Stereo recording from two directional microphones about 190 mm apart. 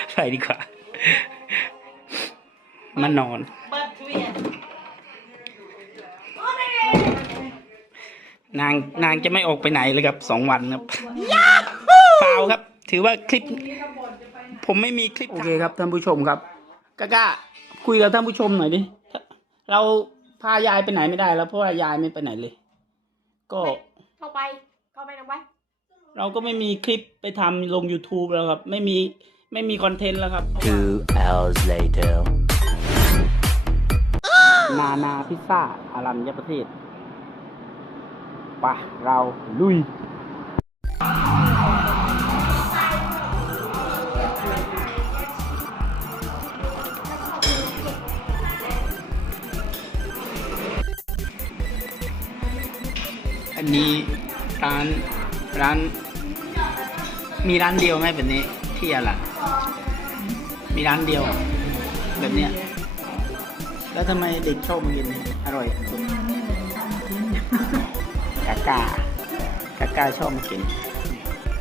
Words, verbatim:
ไปดีกว่ามานอนนางนางจะไม่ออกไปไหนเลยครับสองวันครับเปล่าครับถือว่าคลิปผมไม่มีคลิปโอเคครับท่านผู้ชมครับกล้าคุยกับท่านผู้ชมหน่อยดิเราพายายไปไหนไม่ได้แล้วเพราะว่ายายไม่ไปไหนเลยก็เข้าไปเข้าไปลงไปเราก็ไม่มีคลิปไปทำลง YouTube แล้วครับไม่มีไม่มีคอนเทนต์แล้วครับ two hours later นานาพิซซ่าอารัญญประเทศไปเราลุยอันนี้ร้านร้านมีร้านเดียวไหมแบบนี้ที่อะไรมีร้านเดียวแบบเนี้ยแล้วทำไมเด็กชอบมากินเนี่ยอร่อยสุดกากากากาชอบมากิน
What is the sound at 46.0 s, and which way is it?
Vehicle, centre (ahead or behind).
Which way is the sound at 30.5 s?
Centre (ahead or behind).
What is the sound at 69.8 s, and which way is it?
Music, 15° left (ahead or behind).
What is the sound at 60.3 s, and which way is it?
Music, 5° left (ahead or behind).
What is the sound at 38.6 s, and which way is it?
Speech, 25° right (ahead or behind).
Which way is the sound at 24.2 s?
5° right (ahead or behind).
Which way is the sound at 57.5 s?
Centre (ahead or behind).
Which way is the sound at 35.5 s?
25° right (ahead or behind).